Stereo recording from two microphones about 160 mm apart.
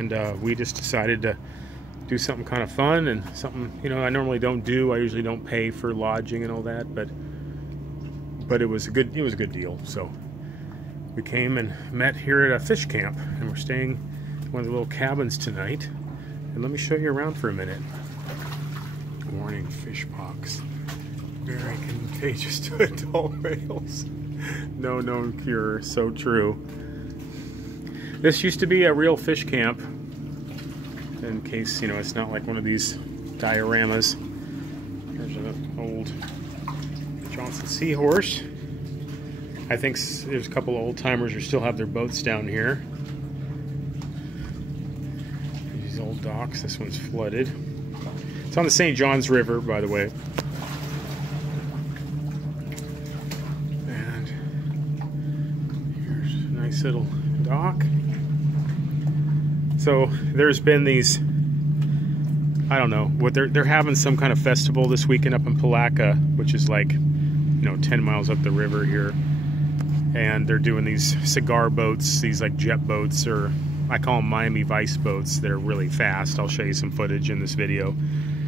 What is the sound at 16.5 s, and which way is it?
Speech, 25° right (ahead or behind).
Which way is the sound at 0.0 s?
10° right (ahead or behind).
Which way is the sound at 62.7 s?
5° right (ahead or behind).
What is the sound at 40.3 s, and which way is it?
Speech, 5° left (ahead or behind).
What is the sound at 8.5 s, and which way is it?
Speech, 15° right (ahead or behind).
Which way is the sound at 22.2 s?
10° right (ahead or behind).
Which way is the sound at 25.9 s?
30° right (ahead or behind).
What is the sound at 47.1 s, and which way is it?
Speech, 5° left (ahead or behind).